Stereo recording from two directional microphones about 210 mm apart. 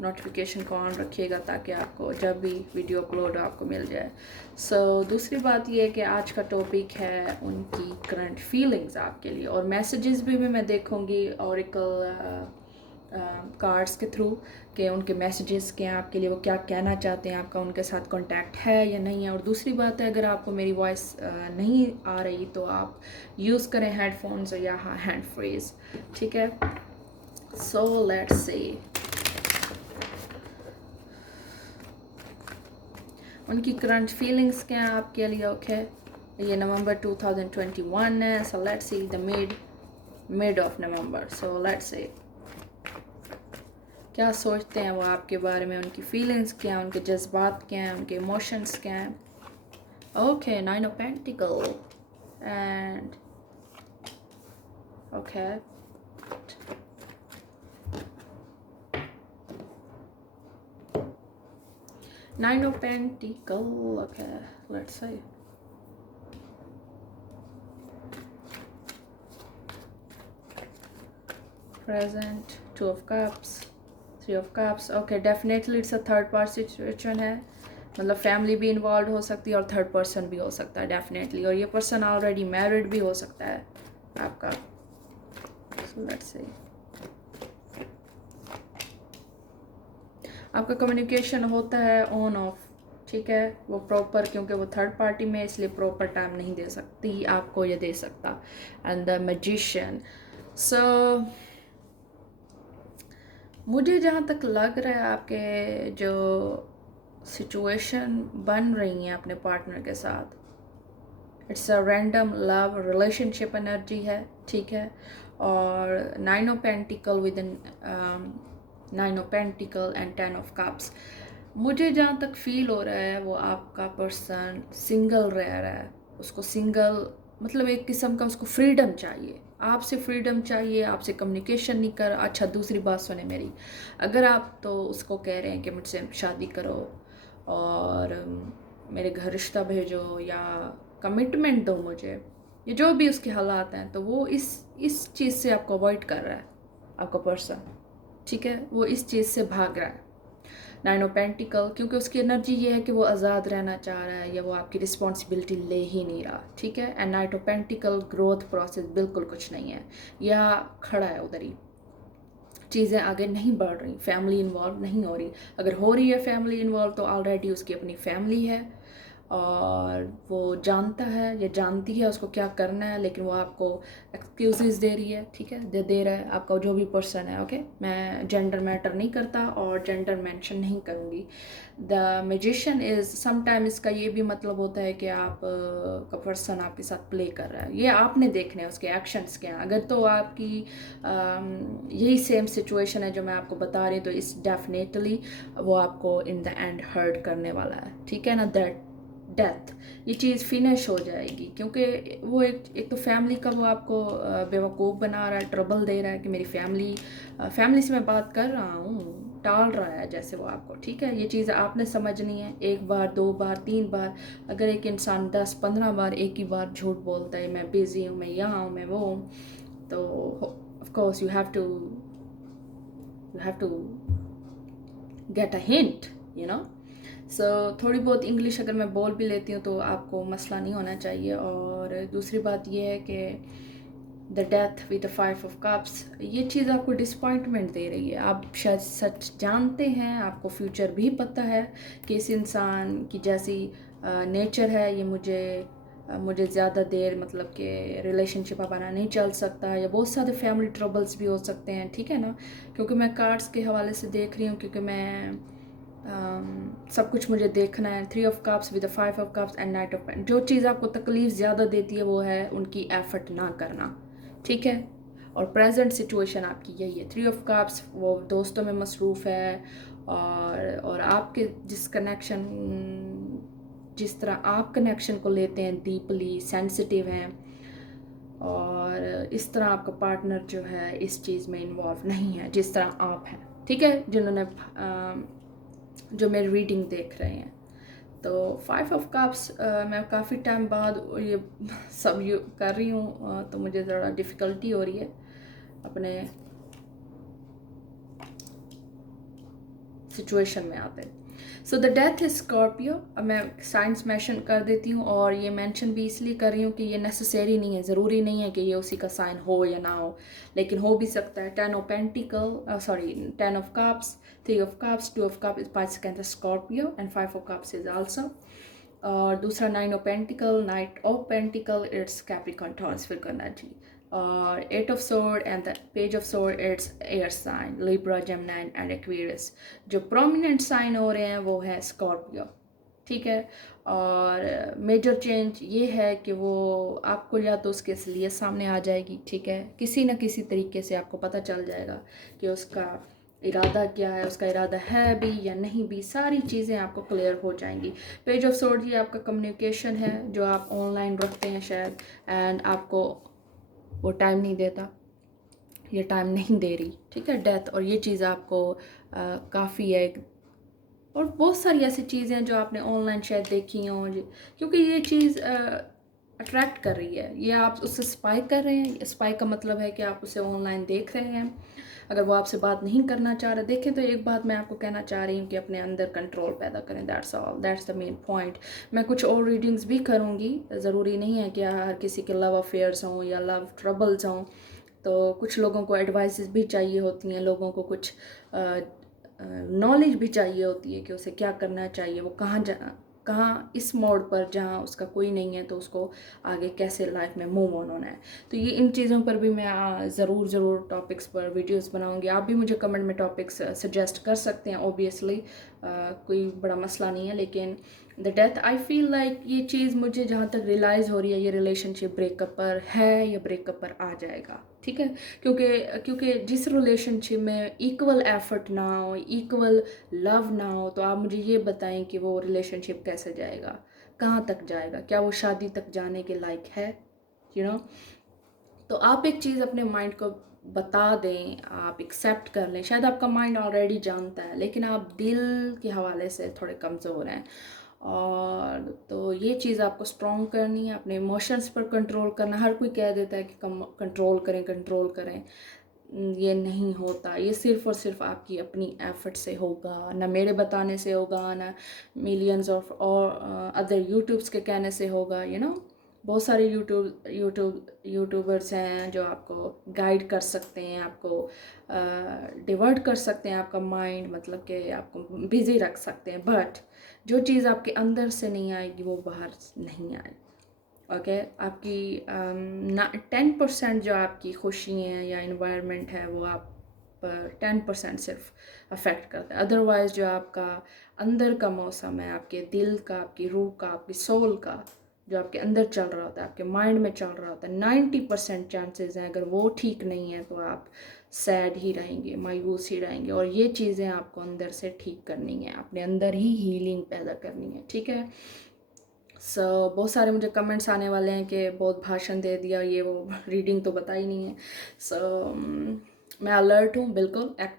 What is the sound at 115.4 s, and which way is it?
A woman's voice, 50° right (ahead or behind).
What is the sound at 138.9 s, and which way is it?
A woman's voice, 50° right (ahead or behind).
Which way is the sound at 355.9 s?
45° right (ahead or behind).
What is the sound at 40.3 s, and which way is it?
Speech, 45° right (ahead or behind).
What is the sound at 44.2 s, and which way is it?
Speech, 45° right (ahead or behind).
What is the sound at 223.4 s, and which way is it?
A woman's voice, 50° right (ahead or behind).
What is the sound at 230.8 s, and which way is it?
Speech, 50° right (ahead or behind).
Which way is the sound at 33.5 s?
45° right (ahead or behind).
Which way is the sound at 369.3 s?
45° right (ahead or behind).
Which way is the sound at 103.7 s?
50° right (ahead or behind).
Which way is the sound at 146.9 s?
40° right (ahead or behind).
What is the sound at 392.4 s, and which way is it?
Speech, 50° right (ahead or behind).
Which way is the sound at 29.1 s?
Centre (ahead or behind).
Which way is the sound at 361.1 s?
50° right (ahead or behind).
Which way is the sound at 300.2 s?
50° right (ahead or behind).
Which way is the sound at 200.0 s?
50° right (ahead or behind).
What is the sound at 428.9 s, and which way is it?
A woman's voice, 50° right (ahead or behind).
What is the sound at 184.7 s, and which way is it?
Speech, 45° right (ahead or behind).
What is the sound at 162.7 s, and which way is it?
A woman's voice, 50° right (ahead or behind).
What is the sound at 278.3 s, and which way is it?
Speech, 50° right (ahead or behind).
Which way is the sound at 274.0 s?
50° right (ahead or behind).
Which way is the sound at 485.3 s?
50° right (ahead or behind).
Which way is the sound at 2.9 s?
50° right (ahead or behind).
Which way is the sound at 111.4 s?
50° right (ahead or behind).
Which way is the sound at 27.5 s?
50° right (ahead or behind).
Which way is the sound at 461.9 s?
50° right (ahead or behind).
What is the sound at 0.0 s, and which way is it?
Speech, 45° right (ahead or behind).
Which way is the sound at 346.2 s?
50° right (ahead or behind).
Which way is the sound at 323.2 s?
45° right (ahead or behind).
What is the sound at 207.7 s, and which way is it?
A woman's voice, 50° right (ahead or behind).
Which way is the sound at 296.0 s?
50° right (ahead or behind).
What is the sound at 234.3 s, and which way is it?
Speech, 50° right (ahead or behind).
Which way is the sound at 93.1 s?
50° right (ahead or behind).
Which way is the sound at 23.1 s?
50° right (ahead or behind).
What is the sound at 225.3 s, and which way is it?
A woman's voice, 50° right (ahead or behind).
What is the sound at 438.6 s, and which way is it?
Speech, 50° right (ahead or behind).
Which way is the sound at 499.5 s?
50° right (ahead or behind).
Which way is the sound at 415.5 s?
50° right (ahead or behind).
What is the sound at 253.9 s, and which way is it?
Speech, 50° right (ahead or behind).